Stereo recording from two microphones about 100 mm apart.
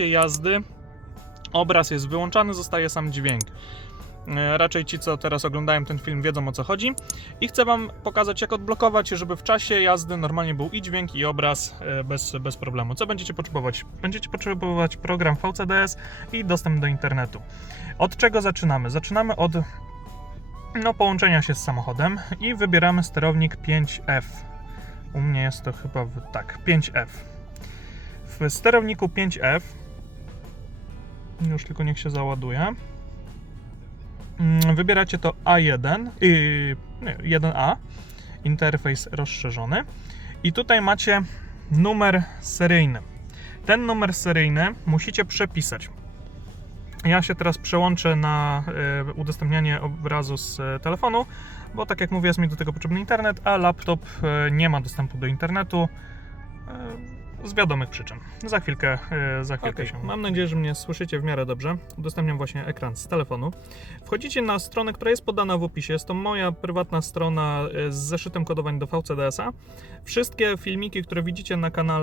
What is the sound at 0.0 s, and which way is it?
Speech, 80° right.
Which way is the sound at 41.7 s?
15° right (ahead or behind).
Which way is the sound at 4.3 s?
65° right (ahead or behind).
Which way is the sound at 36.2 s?
40° right (ahead or behind).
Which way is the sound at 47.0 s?
25° right (ahead or behind).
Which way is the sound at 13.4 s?
40° right (ahead or behind).